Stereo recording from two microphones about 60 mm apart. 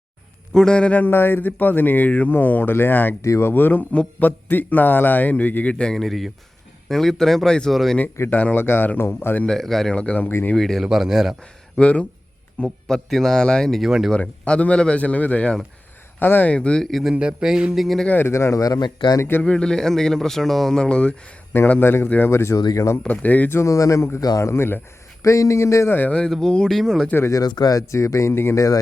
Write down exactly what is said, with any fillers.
കൂടാതെ രണ്ടായിരത്തി പതിനേഴ് മോഡൽ ആക്റ്റീവ വെറും മുപ്പത്തി നാലായിരം രൂപയ്ക്ക് കിട്ടിയ അങ്ങനെ ഇരിക്കും. നിങ്ങൾക്ക് ഇത്രയും പ്രൈസ് കുറവിന് കിട്ടാനുള്ള കാരണവും അതിൻ്റെ കാര്യങ്ങളൊക്കെ നമുക്ക് ഇനി വീഡിയോയിൽ പറഞ്ഞു തരാം. വെറും മുപ്പത്തി നാലായിരം എനിക്ക് വണ്ടി പറയും. അതും വില പേശലിന് വിധേയമാണ്. അതായത് ഇതിൻ്റെ പെയിൻറ്റിങ്ങിൻ്റെ കാര്യത്തിലാണ്. വേറെ മെക്കാനിക്കൽ ഫീൽഡിൽ എന്തെങ്കിലും പ്രശ്നമുണ്ടോ എന്നുള്ളത് നിങ്ങളെന്തായാലും കൃത്യമായി പരിശോധിക്കണം. പ്രത്യേകിച്ചൊന്നും തന്നെ നമുക്ക് കാണുന്നില്ല. പെയിൻറ്റിങ്ങിൻ്റേതായ അതായത് ബോഡിയുമുള്ള ചെറിയ ചെറിയ സ്ക്രാച്ച് പെയിൻറ്റിങ്ങിൻ്റേതായ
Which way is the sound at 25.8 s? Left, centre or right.
Left.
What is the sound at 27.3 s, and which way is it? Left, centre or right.
Speech, left.